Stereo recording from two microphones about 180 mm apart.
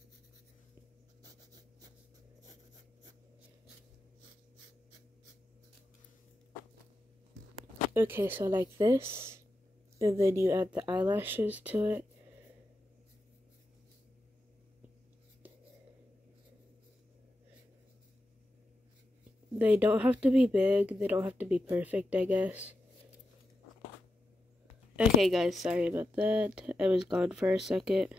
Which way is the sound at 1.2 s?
20° right (ahead or behind).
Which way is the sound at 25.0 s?
Centre (ahead or behind).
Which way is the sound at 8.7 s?
25° right (ahead or behind).